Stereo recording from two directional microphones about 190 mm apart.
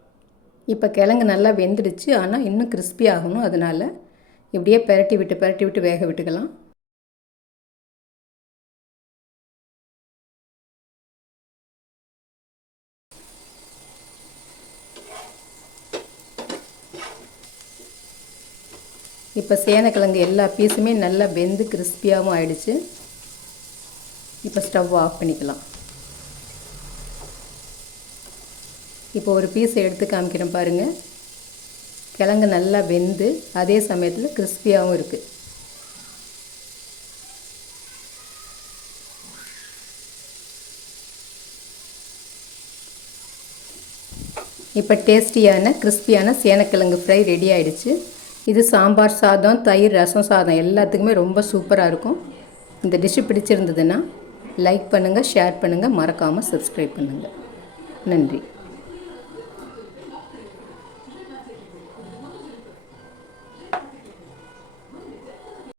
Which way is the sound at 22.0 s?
60° left (ahead or behind).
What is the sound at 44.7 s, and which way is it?
A woman's voice, 60° left (ahead or behind).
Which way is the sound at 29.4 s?
55° left (ahead or behind).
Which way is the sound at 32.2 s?
55° left (ahead or behind).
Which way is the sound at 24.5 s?
55° left (ahead or behind).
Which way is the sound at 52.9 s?
55° left (ahead or behind).